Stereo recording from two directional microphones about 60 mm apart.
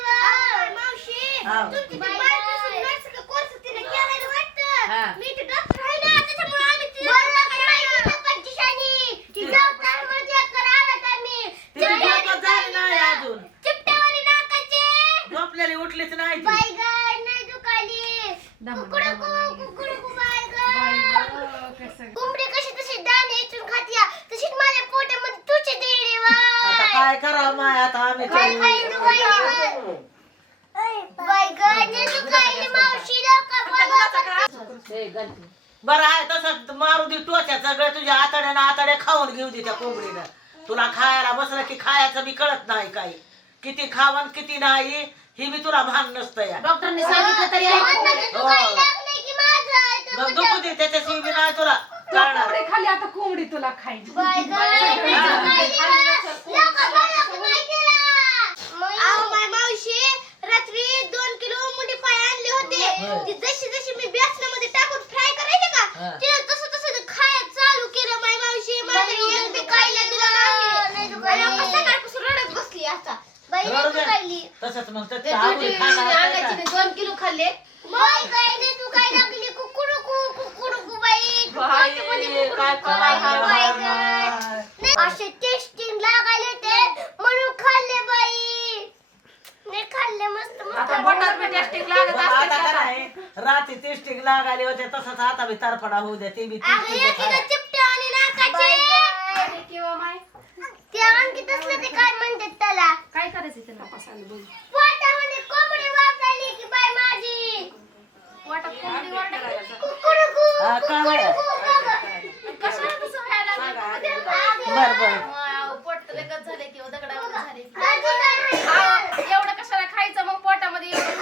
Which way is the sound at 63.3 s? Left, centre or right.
Centre.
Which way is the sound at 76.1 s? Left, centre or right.
Centre.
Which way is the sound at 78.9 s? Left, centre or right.
Right.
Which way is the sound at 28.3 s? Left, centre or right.
Centre.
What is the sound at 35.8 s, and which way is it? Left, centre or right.
Speech, centre.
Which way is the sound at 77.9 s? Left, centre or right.
Right.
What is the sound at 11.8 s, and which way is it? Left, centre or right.
Child singing, right.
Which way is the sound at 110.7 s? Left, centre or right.
Centre.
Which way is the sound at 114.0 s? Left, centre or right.
Centre.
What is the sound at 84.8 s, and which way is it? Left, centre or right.
Child singing, centre.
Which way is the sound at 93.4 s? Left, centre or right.
Left.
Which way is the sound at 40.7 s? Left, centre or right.
Centre.